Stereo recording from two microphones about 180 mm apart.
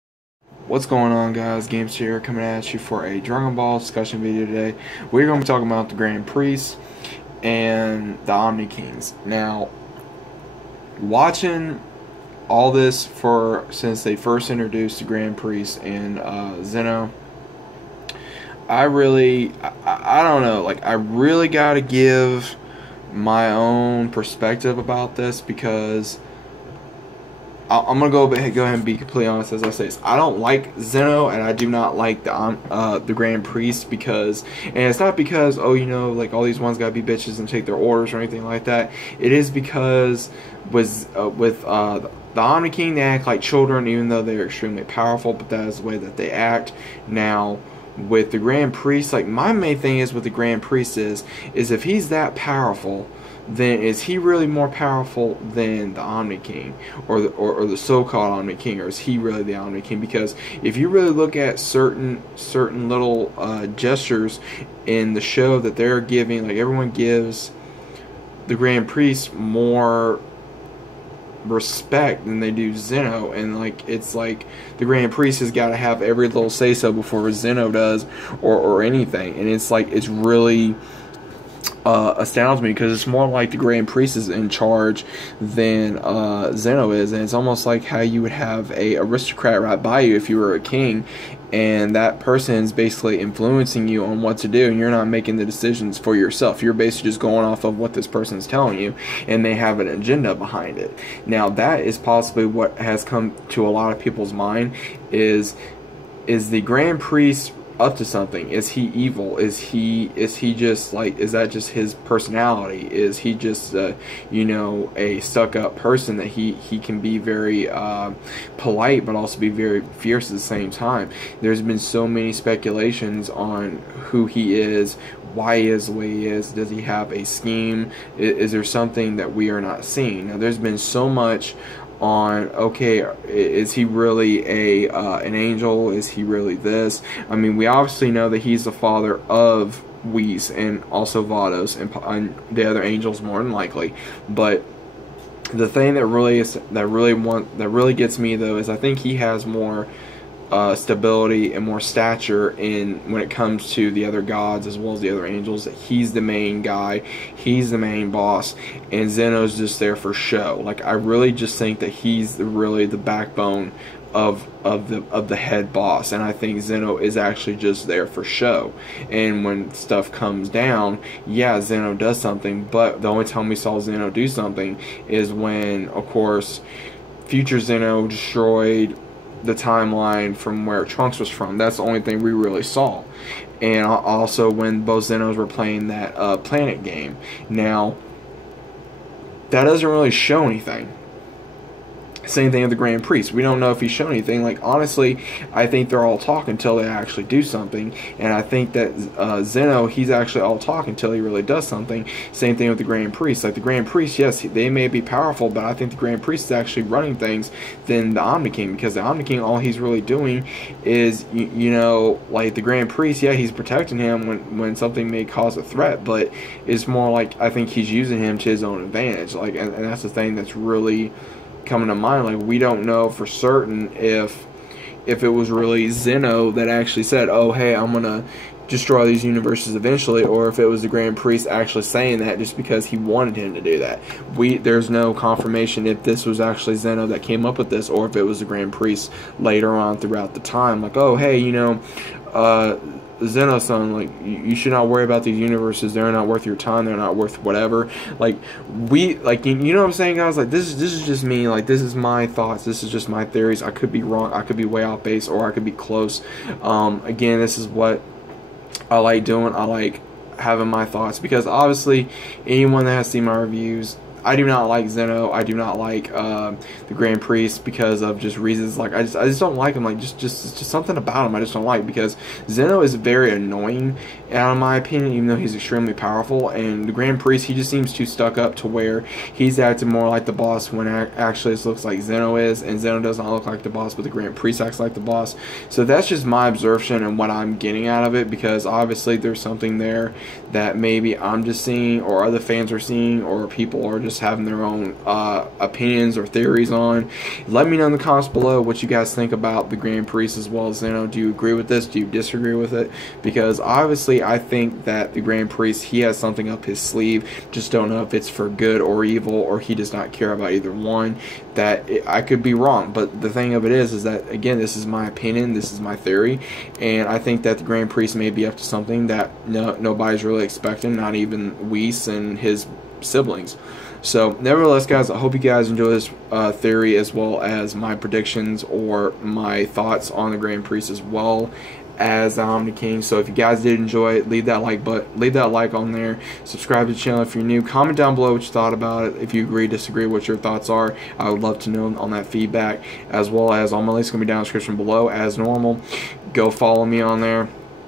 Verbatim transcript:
What's going on, guys? Games here coming at you for a Dragon Ball discussion video today. We're going to be talking about the Grand Prix and the Omni Kings. Now, watching all this for since they first introduced the Grand Prix and uh, Zeno, I really, I, I don't know, like I really got to give my own perspective about this because I'm gonna go ahead, go ahead and be completely honest as I say this. I don't like Zeno, and I do not like the uh, the Grand Prix because, and it's not because oh you know like all these ones gotta be bitches and take their orders or anything like that. It is because with uh, with uh, the Omni King, they act like children even though they're extremely powerful. But that is the way that they act. Now with the Grand Prix, like my main thing is with the Grand Prix is is if he's that powerful, then is he really more powerful than the Omni King or the, or, or the so-called Omni King, or is he really the Omni King? Because if you really look at certain certain little uh, gestures in the show that they're giving, like everyone gives the Grand Prix more respect than they do Zeno, and like it's like the Grand Prix has got to have every little say so before Zeno does or, or anything, and it's like it's really Uh, astounds me because it's more like the Grand Prix is in charge than uh, Zeno is, and it's almost like how you would have a aristocrat right by you if you were a king, and that person is basically influencing you on what to do, and you're not making the decisions for yourself. You're basically just going off of what this person is telling you, and they have an agenda behind it. Now that is possibly what has come to a lot of people's mind is is the Grand Prix up to something? Is he evil? Is he is he just like, is that just his personality? Is he just uh, you know a stuck-up person that he he can be very uh, polite but also be very fierce at the same time? There's been so many speculations on who he is, why he is the way he is. Does he have a scheme? Is, is there something that we are not seeing? Now there's been so much on, okay, is he really a uh, an angel? Is he really this? I mean, we obviously know that he's the father of Whis and also Vados and, and the other angels more than likely. But the thing that really is that really want that really gets me though is I think he has more Uh, stability and more stature in when it comes to the other gods as well as the other angels. That he's the main guy, he's the main boss, and Zeno's just there for show. Like I really just think that he's the, really the backbone of of the of the head boss, and I think Zeno is actually just there for show. And when stuff comes down, yeah, Zeno does something, but the only time we saw Zeno do something is when, of course, future Zeno destroyed the timeline from where Trunks was from. That's the only thing we really saw. And also when both Zenos were playing that uh, planet game. Now that doesn't really show anything. Same thing with the Grand Priest. We don't know if he's shown anything. Like, honestly, I think they're all talk until they actually do something. And I think that uh, Zeno, he's actually all talk until he really does something. Same thing with the Grand Priest. Like, the Grand Priest, yes, they may be powerful, but I think the Grand Priest is actually running things than the Omni King. Because the Omni King, all he's really doing is, you, you know, like the Grand Priest, yeah, he's protecting him when, when something may cause a threat. But it's more like, I think he's using him to his own advantage. Like, and, and that's the thing that's really coming to mind. Like, we don't know for certain if if it was really Zeno that actually said, oh, hey, I'm gonna destroy these universes eventually, or if it was the Grand Priest actually saying that just because he wanted him to do that. We there's no confirmation if this was actually Zeno that came up with this, or if it was the Grand Priest later on throughout the time, like, oh, hey, you know, uh Zeno-san, like, you should not worry about these universes. They're not worth your time. They're not worth whatever. Like, we, like, you, you know what I'm saying, guys? Like, this is this is just me. Like, this is my thoughts. This is just my theories. I could be wrong. I could be way off base, or I could be close. Um, again, this is what I like doing. I like having my thoughts, because obviously anyone that has seen my reviews, I do not like Zeno. I do not like uh, the Grand Priest because of just reasons like I just I just don't like him. Like just just just something about him I just don't like, because Zeno is very annoying, in my opinion, even though he's extremely powerful. And the Grand Priest, he just seems too stuck up to where he's acting more like the boss when actually it looks like Zeno is, and Zeno does not look like the boss, but the Grand Priest acts like the boss. So that's just my observation and what I'm getting out of it, because obviously there's something there that maybe I'm just seeing, or other fans are seeing, or people are just having their own uh, opinions or theories on. Let me know in the comments below what you guys think about the Grand Priest as well as Zeno. Do you agree with this? Do you disagree with it? Because obviously I think that the Grand Priest, he has something up his sleeve. Just don't know if it's for good or evil, or he does not care about either one. That it, I could be wrong, but the thing of it is is that, again, this is my opinion, this is my theory, and I think that the Grand Priest may be up to something that no, nobody's really expecting, not even Whis and his siblings. So, nevertheless, guys, I hope you guys enjoy this uh, theory as well as my predictions or my thoughts on the Grand Priest as well as the Omni King. So if you guys did enjoy it, leave that like but leave that like on there. Subscribe to the channel if you're new. Comment down below what you thought about it. If you agree, disagree, what your thoughts are. I would love to know on that feedback, as well as all my links going to be down in the description below as normal. Go follow me on there.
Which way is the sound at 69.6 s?
5° left (ahead or behind).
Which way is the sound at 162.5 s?
5° left (ahead or behind).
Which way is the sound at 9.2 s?
20° right (ahead or behind).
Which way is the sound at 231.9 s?
10° right (ahead or behind).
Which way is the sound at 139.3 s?
10° left (ahead or behind).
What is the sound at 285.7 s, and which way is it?
Speech, 5° left (ahead or behind).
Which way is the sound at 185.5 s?
5° left (ahead or behind).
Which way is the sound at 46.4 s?
5° left (ahead or behind).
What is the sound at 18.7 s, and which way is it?
Speech, 5° right (ahead or behind).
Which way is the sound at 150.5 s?
5° left (ahead or behind).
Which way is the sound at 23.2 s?
Centre (ahead or behind).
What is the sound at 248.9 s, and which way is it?
Speech, 5° left (ahead or behind).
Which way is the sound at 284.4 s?
5° left (ahead or behind).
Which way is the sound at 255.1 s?
5° left (ahead or behind).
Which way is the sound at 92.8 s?
Centre (ahead or behind).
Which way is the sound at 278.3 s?
5° left (ahead or behind).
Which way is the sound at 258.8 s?
10° left (ahead or behind).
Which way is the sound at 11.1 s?
Centre (ahead or behind).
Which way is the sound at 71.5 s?
5° left (ahead or behind).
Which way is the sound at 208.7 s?
5° left (ahead or behind).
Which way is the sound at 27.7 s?
Centre (ahead or behind).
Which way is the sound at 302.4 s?
Centre (ahead or behind).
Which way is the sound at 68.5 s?
5° left (ahead or behind).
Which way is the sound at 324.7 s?
Centre (ahead or behind).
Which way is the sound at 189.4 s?
5° left (ahead or behind).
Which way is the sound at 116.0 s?
5° left (ahead or behind).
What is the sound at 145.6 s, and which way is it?
Speech, 10° left (ahead or behind).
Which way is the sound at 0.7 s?
Centre (ahead or behind).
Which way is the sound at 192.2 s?
5° left (ahead or behind).